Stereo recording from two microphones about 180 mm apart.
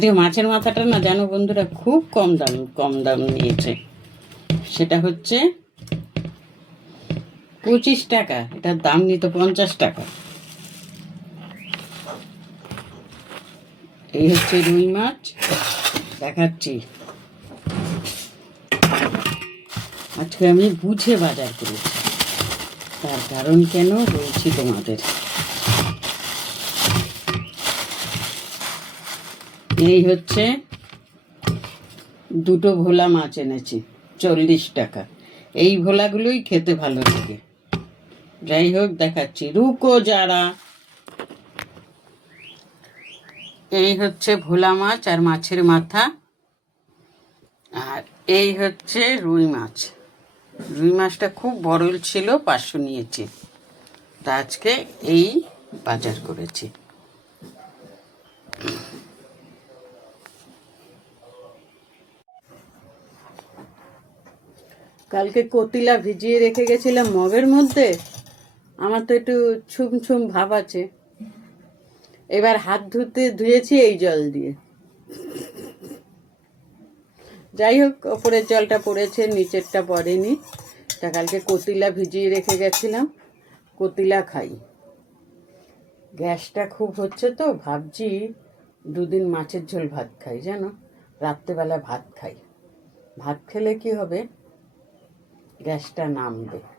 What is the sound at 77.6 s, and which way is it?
Speech, 40° left (ahead or behind).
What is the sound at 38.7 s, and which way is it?
Speech, 25° left (ahead or behind).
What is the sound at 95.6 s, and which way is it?
Speech, 30° left (ahead or behind).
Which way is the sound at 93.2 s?
30° left (ahead or behind).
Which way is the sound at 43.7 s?
5° left (ahead or behind).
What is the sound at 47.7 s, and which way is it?
Speech, centre (ahead or behind).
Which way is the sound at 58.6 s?
5° left (ahead or behind).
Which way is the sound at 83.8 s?
30° left (ahead or behind).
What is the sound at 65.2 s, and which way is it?
Speech, 35° left (ahead or behind).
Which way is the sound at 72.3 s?
35° left (ahead or behind).